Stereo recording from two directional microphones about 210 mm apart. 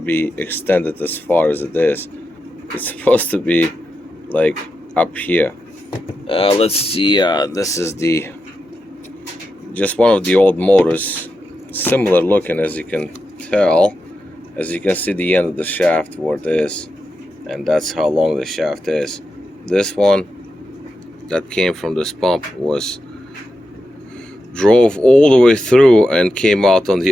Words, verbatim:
be extended as far as it is. It's supposed to be like up here. Uh, let's see, uh, this is the just one of the old motors, similar looking as you can tell. As you can see the end of the shaft where it is, and that's how long the shaft is. This one that came from this pump was drove all the way through and came out on the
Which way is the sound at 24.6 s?
5° left (ahead or behind).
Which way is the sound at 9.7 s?
5° left (ahead or behind).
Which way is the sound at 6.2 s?
25° left (ahead or behind).